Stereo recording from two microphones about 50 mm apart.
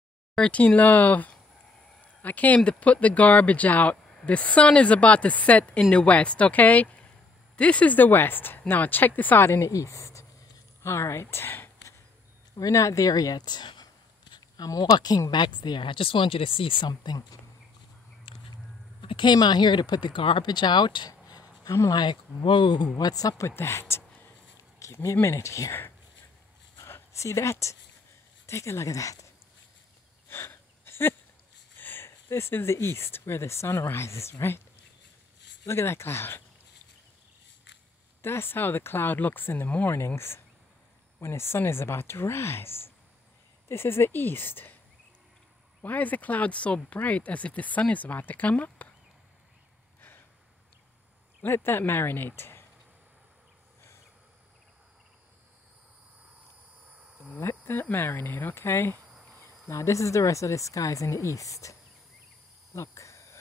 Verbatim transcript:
thirteen Love, I came to put the garbage out. The sun is about to set in the west, okay? This is the west. Now check this out in the east. All right. We're not there yet. I'm walking back there. I just want you to see something. I came out here to put the garbage out. I'm like, whoa, what's up with that? Give me a minute here. See that? Take a look at that. This is the east where the sun rises, right? Look at that cloud. That's how the cloud looks in the mornings when the sun is about to rise. This is the east. Why is the cloud so bright as if the sun is about to come up? Let that marinate. Let that marinate, okay? Now this is the rest of the skies in the east. Look.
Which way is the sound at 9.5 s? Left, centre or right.
Left.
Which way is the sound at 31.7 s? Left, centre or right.
Left.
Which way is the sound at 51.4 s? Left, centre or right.
Left.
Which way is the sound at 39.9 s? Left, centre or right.
Left.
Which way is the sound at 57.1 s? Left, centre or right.
Left.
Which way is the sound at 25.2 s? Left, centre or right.
Left.